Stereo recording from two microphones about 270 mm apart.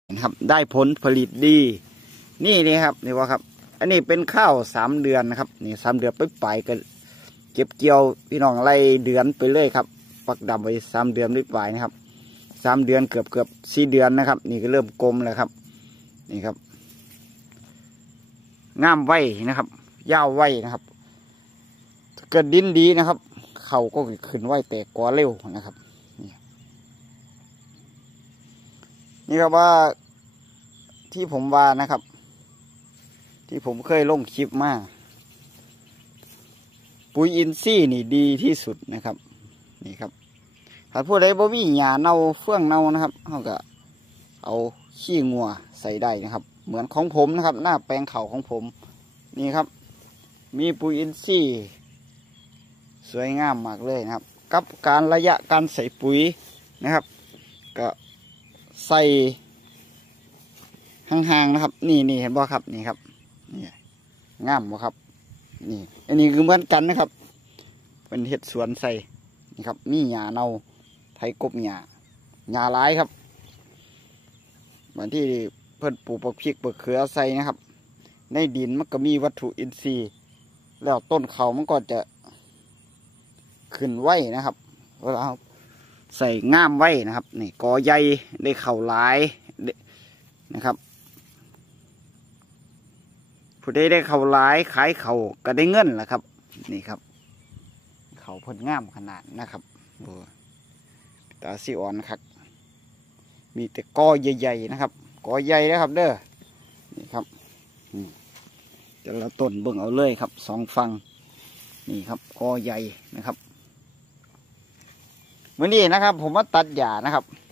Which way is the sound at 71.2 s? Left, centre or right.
Right.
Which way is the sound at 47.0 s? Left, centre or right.
Centre.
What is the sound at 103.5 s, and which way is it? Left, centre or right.
Speech, centre.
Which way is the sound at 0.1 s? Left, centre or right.
Right.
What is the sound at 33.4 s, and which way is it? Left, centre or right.
Speech, centre.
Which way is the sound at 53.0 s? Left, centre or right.
Centre.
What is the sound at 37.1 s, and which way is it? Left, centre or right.
Speech, centre.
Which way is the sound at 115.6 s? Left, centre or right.
Centre.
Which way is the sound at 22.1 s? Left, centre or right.
Centre.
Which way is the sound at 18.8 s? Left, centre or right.
Centre.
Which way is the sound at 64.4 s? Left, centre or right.
Centre.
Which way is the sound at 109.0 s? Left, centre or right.
Right.